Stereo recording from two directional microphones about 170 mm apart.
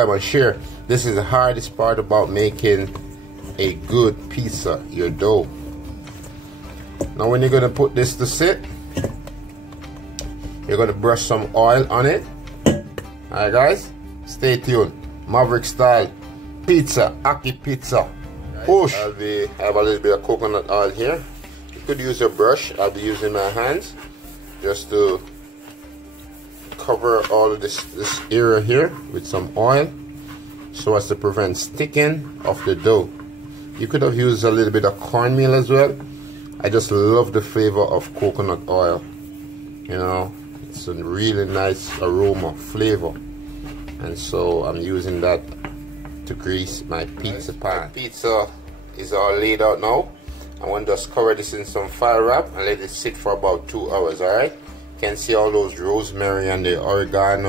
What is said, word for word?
I'm sure this is the hardest part about making a good pizza, your dough. Now when you're going to put this to sit, you're going to brush some oil on it. Alright guys, stay tuned. Maverick style pizza, Aki pizza. Push. I'll be, I have a little bit of coconut oil here. You could use a brush. I'll be using my hands just to cover all of this, this area here with some oil so as to prevent sticking of the dough. You could have used a little bit of cornmeal as well. I just love the flavor of coconut oil. You know, it's a really nice aroma, flavor. And so I'm using that to grease my pizza pan. My pizza is all laid out now. I want to just cover this in some file wrap and let it sit for about two hours, alright? You can see all those rosemary and the oregano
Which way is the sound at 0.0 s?
25° right (ahead or behind).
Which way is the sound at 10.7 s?
25° right (ahead or behind).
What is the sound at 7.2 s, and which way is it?
Speech, 25° right (ahead or behind).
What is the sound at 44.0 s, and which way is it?
Speech, 25° right (ahead or behind).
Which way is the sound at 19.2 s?
25° right (ahead or behind).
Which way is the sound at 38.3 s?
25° right (ahead or behind).